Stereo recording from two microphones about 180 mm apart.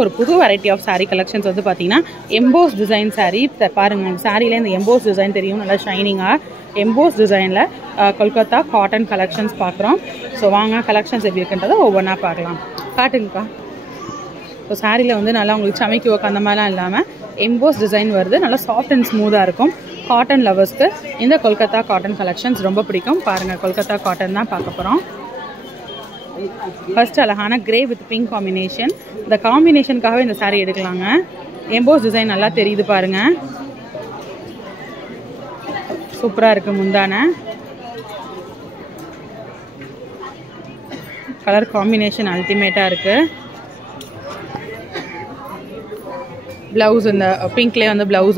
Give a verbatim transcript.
ஒரு புது variety of sari collections வந்து பார்த்தீங்கன்னா எம்போஸ் டிசைன் சாரீ பாருங்கள். சாரியில் இந்த எம்போஸ் டிசைன் தெரியும், நல்லா ஷைனிங்காக எம்போஸ் டிசைனில் கொல்கத்தா காட்டன் கலெக்ஷன்ஸ் பார்க்குறோம். ஸோ வாங்க கலெக்ஷன்ஸ் எப்படி இருக்குன்றதை ஒவ்வொன்றா பார்க்கலாம். காட்டுங்கப்பா. ஸோ சாரியில் வந்து நல்லா உங்களுக்கு சமைக்கு ஒர்க் அந்த மாதிரிலாம் இல்லாமல் எம்போஸ் டிசைன் வருது, நல்லா சாஃப்ட் அண்ட் ஸ்மூத்தாக இருக்கும். காட்டன் லவர்ஸ்க்கு இந்த கொல்கத்தா காட்டன் கலெக்ஷன்ஸ் ரொம்ப பிடிக்கும். பாருங்கள், கொல்கத்தா காட்டன் தான் பார்க்க போகிறோம். ஃபர்ஸ்ட் அழகான கிரே வித் பிங்க் காம்பினேஷன். இந்த காம்பினேஷனுக்காகவே இந்த சாரீ எடுக்கலாங்க. எம்போஸ் டிசைன் நல்லா தெரியுது பாருங்கள், சூப்பராக இருக்குது. முந்தான கலர் காம்பினேஷன் அல்டிமேட்டாக இருக்குது. ப்ளவுஸ் இந்த பிங்க்லேயே வந்து ப்ளவுஸ்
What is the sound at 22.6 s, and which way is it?
Speech, 10° right (ahead or behind).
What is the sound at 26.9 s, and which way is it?
Speech, 15° right (ahead or behind).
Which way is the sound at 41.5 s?
10° right (ahead or behind).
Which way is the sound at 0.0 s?
5° right (ahead or behind).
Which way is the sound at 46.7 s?
5° right (ahead or behind).